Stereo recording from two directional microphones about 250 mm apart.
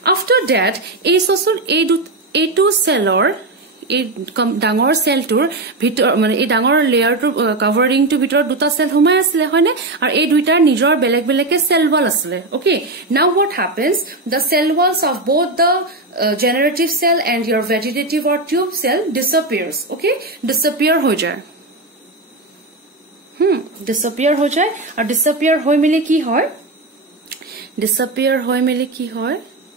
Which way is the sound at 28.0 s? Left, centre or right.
Right.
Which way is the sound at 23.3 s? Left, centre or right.
Right.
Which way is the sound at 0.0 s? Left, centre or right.
Right.